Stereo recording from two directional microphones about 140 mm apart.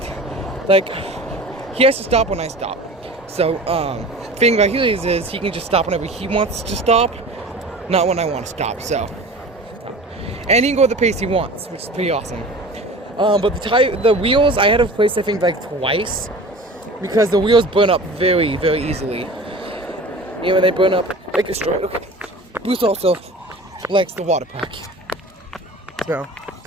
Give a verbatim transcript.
like, he has to stop when I stop. So, um, the thing about Helios is he can just stop whenever he wants to stop, not when I want to stop, so. And he can go at the pace he wants, which is pretty awesome. Um, but the tire, the wheels, I had to replace, I think, like twice, because the wheels burn up very, very easily. You know, when they burn up, they destroy. Okay. Bruce also likes the water pack. So.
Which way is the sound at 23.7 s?
35° right (ahead or behind).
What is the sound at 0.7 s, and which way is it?
Speech, 45° right (ahead or behind).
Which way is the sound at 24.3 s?
55° right (ahead or behind).